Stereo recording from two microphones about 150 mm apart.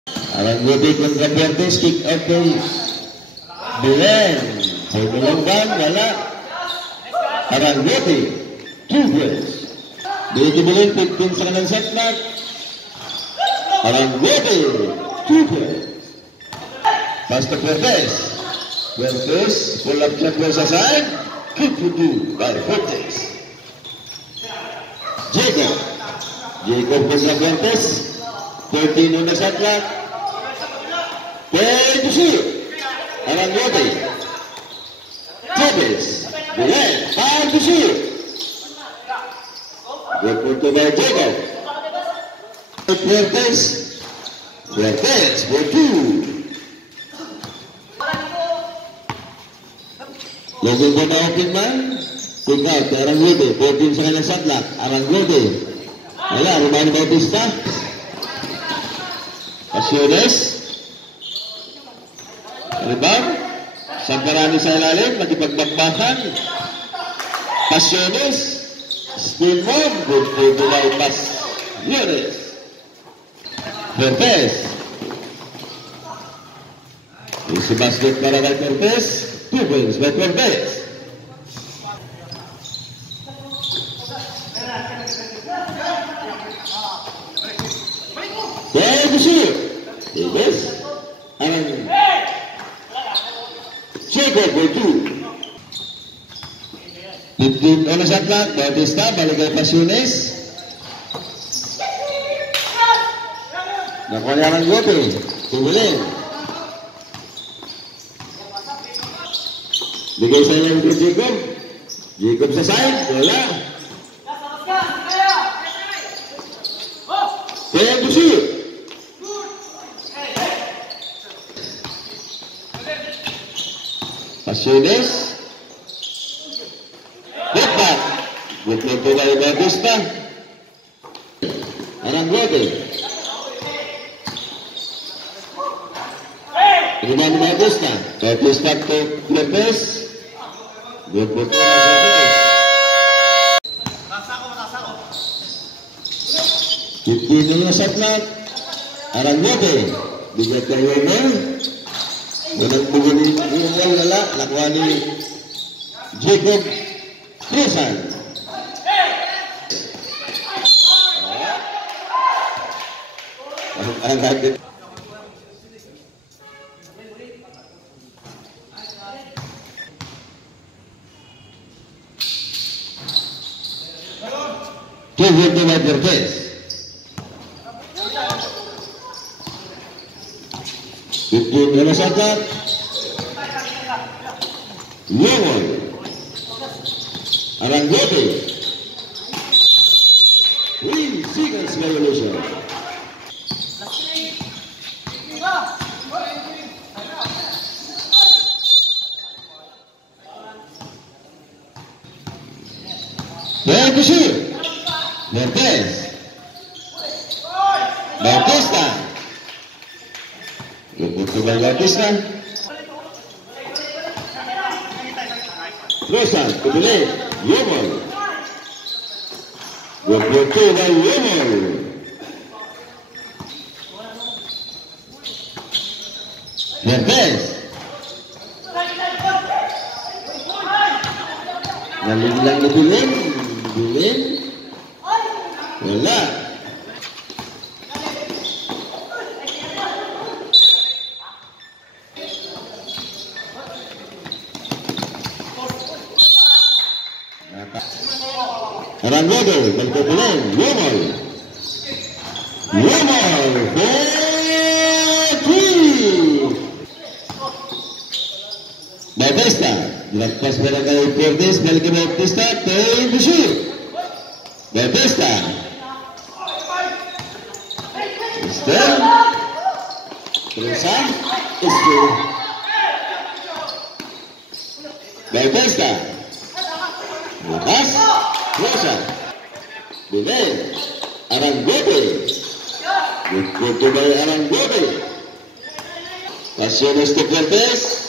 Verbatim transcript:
Arangguti Contrapiertes, kick out kay Belen. Pagulanggan, wala. Arangguti, two points. Dito Belen, fifteen sa kanang set mark. Arangguti, two points. Pass to Puertes. Puertes, pull up shot goes aside. Good to do by Puertes. Jacob. Jacob Contrapiertes. thirteen on the shot clock. ten to shoot. Arangguti. Torres. Belen. five to shoot. Good put to by Jacob. Puertes. Puertes for two. Logong po na open man. Pick out. Arangguti. fourteen sa kanyang shot clock. Arangguti. Wala. Romano Bautista. Pasiones. Rebound. Sangkarani sa ilalim. Nakipagbagbakan. Pasiones. Steal move. Good for July pass. Pasiones. Puertes. Isi basket para kay Puertes. Two points by Puertes. There to shoot. Yes. And Jacob for two. fifteen on the shot clock. Bautista balik kay Pasiones. Nakuha niya ang gote. Tungulin. Bigay sa inyo kay Jacob. Jacob sa side. Wala. Kaya to shoot. Pasiones. Good back. Good play to kay Bautista. Arangguti. Romano Bautista. Bautista to Puertes. Good put to Puertes. fifteen na shot clock. Arangguti. Bigat kayo mo. Walang bugo ni Umwal wala. Nakuha ni Jacob Rizal. Ang natin. Two hit to Puertes. fifteen na shot clock. Lewon. Arangguti. Three seconds violation. There to shoot. Puertes. Bautista. Luputo by Bautista. Rosa, Kubile, Yomol. Luputo by Yomol. Puertes. Nalinglang na Bilin. Bilin. Wala. Arangguti, balik ke Bilin. Yomol. Yomol. four three. Bautista. Dilepas pada kali Puertes. Balik ke Bautista. Take the shoot. Bautista. Still. Terusan. Still. Bautista. Bukas. Rosa. Bilin. Arangguti. Good to by Arangguti. Pasiones to Puertes.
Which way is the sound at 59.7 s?
5° right (ahead or behind).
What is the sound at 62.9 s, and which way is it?
Speech, 10° right (ahead or behind).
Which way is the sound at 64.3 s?
10° right (ahead or behind).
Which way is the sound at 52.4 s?
45° left (ahead or behind).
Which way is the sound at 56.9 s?
45° left (ahead or behind).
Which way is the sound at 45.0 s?
20° right (ahead or behind).